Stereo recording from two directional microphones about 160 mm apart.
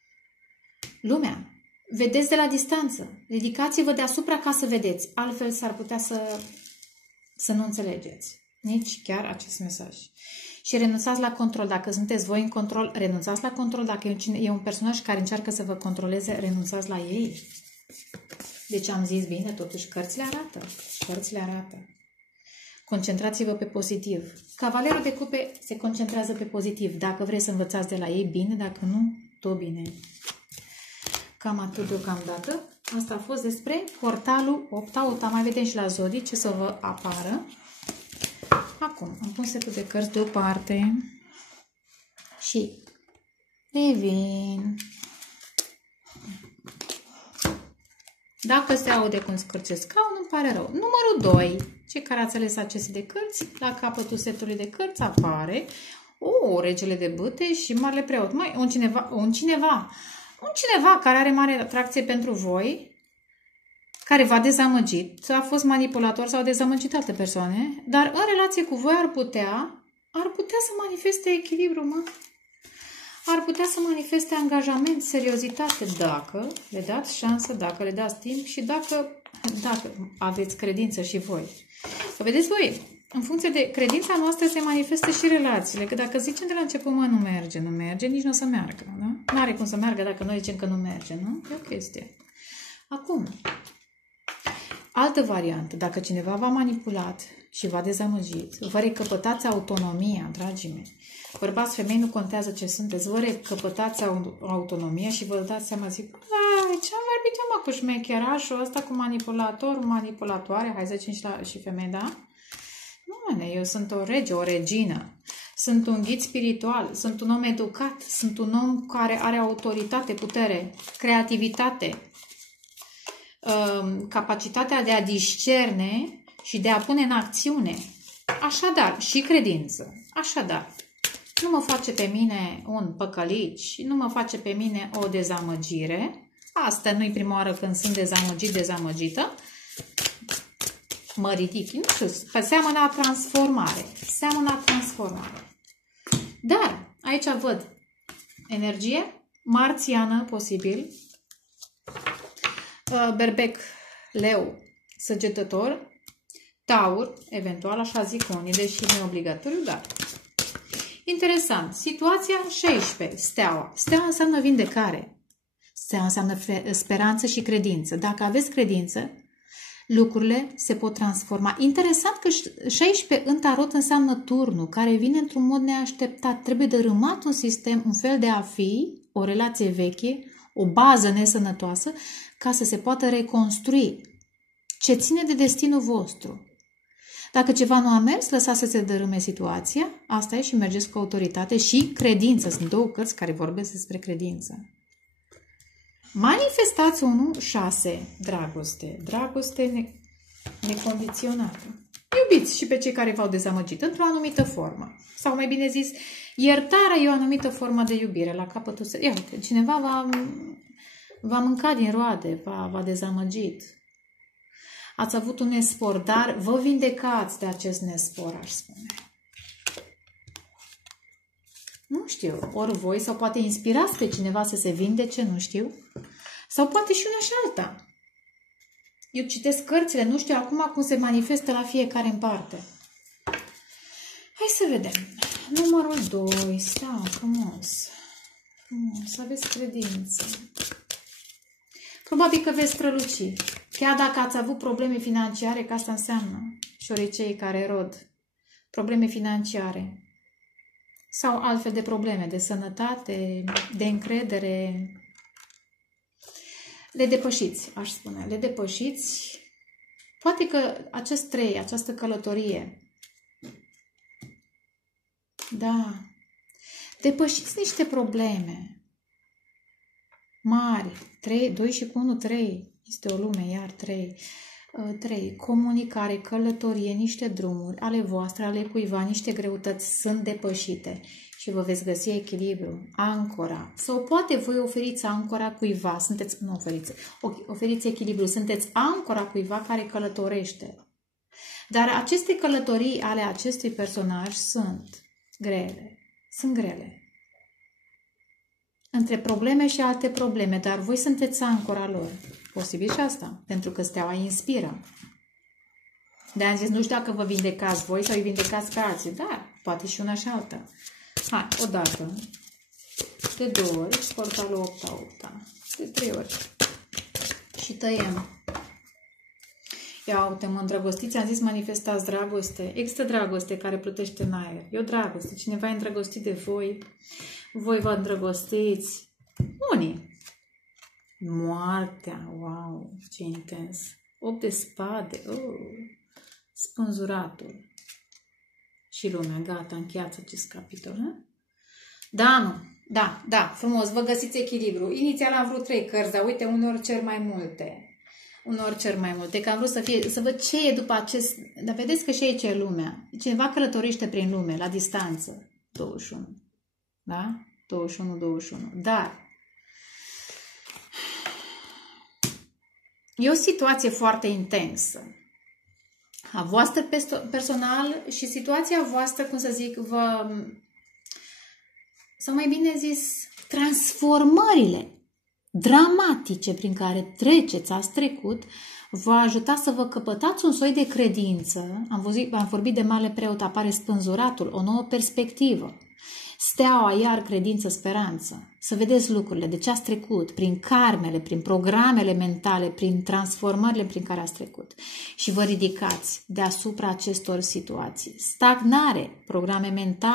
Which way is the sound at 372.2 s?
60° left (ahead or behind).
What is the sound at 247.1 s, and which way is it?
A woman's voice, 55° left (ahead or behind).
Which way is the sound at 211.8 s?
40° left (ahead or behind).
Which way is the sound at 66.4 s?
60° left (ahead or behind).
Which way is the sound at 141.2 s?
45° left (ahead or behind).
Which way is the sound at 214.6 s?
40° left (ahead or behind).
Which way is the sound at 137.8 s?
35° left (ahead or behind).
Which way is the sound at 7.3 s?
40° left (ahead or behind).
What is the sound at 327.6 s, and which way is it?
Speech, 35° left (ahead or behind).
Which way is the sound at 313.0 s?
30° left (ahead or behind).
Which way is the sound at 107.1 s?
50° left (ahead or behind).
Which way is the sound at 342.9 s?
50° left (ahead or behind).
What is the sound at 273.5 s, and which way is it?
Speech, 50° left (ahead or behind).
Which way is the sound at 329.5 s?
35° left (ahead or behind).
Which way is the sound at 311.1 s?
35° left (ahead or behind).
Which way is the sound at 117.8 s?
45° left (ahead or behind).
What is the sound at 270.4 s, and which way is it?
Speech, 45° left (ahead or behind).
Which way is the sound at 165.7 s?
45° left (ahead or behind).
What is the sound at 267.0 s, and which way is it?
Speech, 50° left (ahead or behind).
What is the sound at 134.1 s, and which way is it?
A woman's voice, 45° left (ahead or behind).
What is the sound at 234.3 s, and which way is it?
Speech, 50° left (ahead or behind).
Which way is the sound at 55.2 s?
60° left (ahead or behind).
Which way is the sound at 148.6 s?
45° left (ahead or behind).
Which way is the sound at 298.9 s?
50° left (ahead or behind).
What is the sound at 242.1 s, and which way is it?
Speech, 40° left (ahead or behind).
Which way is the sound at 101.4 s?
45° left (ahead or behind).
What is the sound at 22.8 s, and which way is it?
Speech, 55° left (ahead or behind).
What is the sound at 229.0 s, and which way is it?
Speech, 50° left (ahead or behind).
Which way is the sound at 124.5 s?
45° left (ahead or behind).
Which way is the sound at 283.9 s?
40° left (ahead or behind).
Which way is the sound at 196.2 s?
45° left (ahead or behind).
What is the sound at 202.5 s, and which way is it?
A woman's voice, 50° left (ahead or behind).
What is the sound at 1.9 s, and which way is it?
A woman's voice, 40° left (ahead or behind).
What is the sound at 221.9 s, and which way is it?
Speech, 40° left (ahead or behind).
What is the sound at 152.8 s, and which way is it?
Speech, 50° left (ahead or behind).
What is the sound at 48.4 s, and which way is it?
Speech, 55° left (ahead or behind).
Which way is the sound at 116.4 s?
50° left (ahead or behind).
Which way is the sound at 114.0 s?
50° left (ahead or behind).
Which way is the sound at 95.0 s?
50° left (ahead or behind).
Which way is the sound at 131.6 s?
40° left (ahead or behind).